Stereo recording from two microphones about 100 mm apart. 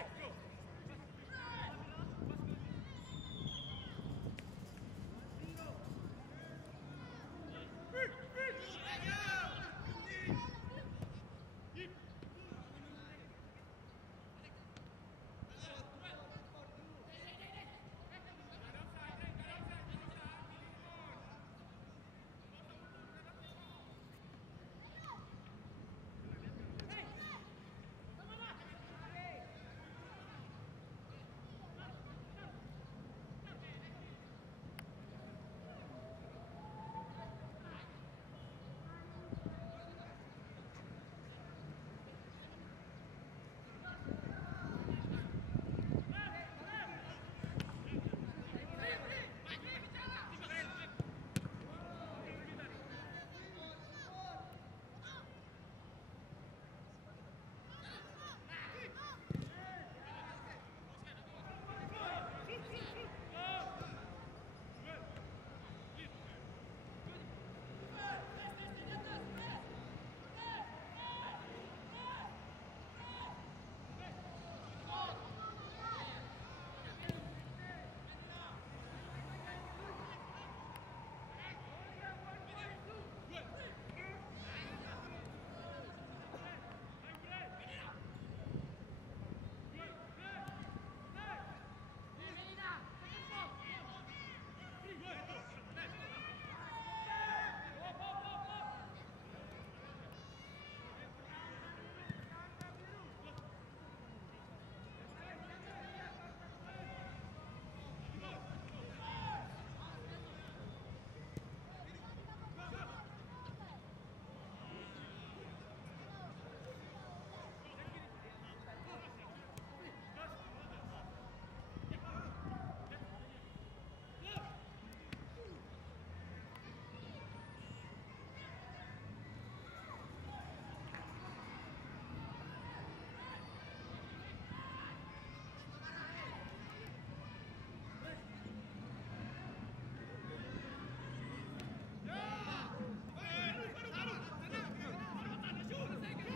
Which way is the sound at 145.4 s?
25° left (ahead or behind).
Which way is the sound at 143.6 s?
Centre (ahead or behind).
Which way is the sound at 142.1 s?
Centre (ahead or behind).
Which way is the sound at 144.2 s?
10° left (ahead or behind).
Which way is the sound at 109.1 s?
20° right (ahead or behind).